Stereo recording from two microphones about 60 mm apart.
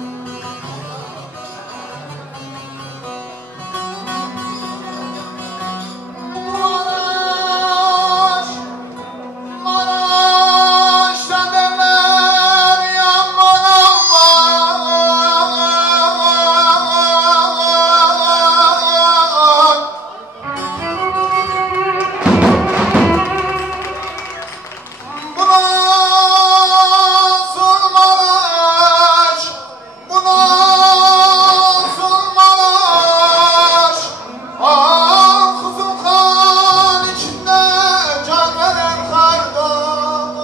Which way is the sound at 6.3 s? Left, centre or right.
Right.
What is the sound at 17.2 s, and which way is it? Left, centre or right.
Music, right.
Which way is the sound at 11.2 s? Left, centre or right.
Right.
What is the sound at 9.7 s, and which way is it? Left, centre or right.
Music, right.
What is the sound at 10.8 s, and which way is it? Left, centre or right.
Female singing, right.